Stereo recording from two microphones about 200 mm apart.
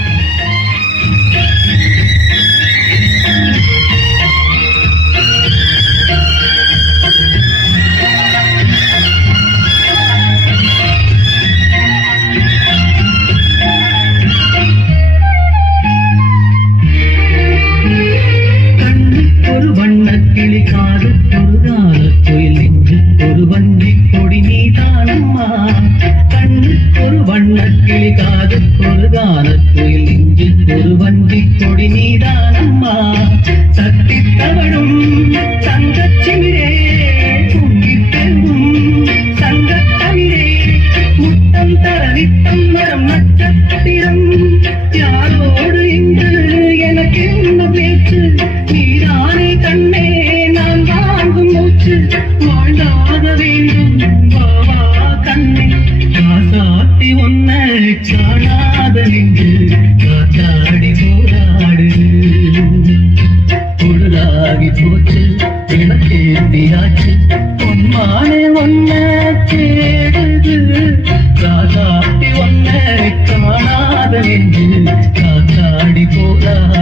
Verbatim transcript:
Kaathadi Bora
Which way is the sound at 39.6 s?
40° right (ahead or behind).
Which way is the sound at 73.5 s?
30° right (ahead or behind).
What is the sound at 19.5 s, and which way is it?
Music, 40° right (ahead or behind).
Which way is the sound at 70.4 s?
30° right (ahead or behind).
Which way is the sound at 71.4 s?
30° right (ahead or behind).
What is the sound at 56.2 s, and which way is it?
Music, 35° right (ahead or behind).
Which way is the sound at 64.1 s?
30° right (ahead or behind).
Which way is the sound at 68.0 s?
30° right (ahead or behind).